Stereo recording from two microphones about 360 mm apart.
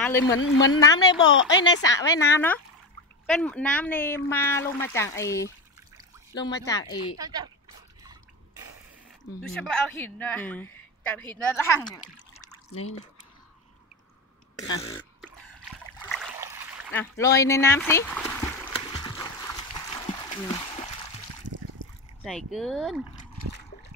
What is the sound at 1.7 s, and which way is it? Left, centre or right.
Speech, centre.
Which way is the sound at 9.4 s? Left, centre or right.
Centre.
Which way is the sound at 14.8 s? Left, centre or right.
Centre.